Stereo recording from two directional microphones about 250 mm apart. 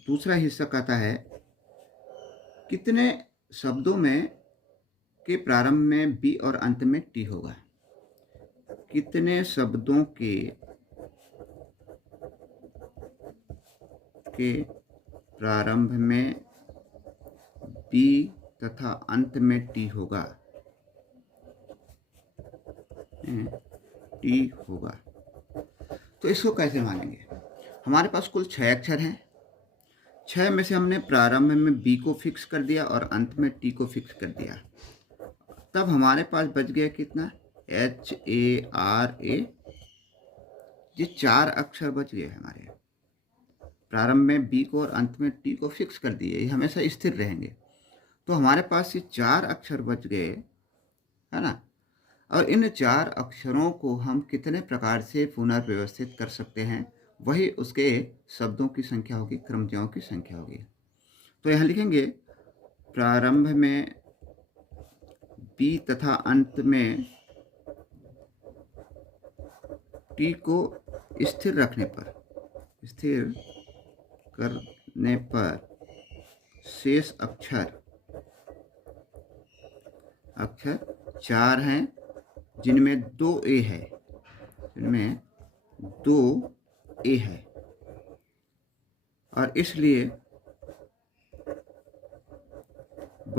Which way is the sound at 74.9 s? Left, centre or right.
Left.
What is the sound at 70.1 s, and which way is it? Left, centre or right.
Speech, left.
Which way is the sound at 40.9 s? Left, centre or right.
Left.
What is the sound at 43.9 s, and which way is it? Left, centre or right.
Speech, left.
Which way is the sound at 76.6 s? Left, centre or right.
Left.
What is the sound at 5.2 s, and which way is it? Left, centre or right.
Speech, left.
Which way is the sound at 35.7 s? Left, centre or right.
Left.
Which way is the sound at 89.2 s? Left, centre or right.
Left.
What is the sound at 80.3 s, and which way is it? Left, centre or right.
Speech, left.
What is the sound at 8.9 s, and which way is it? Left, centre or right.
Speech, left.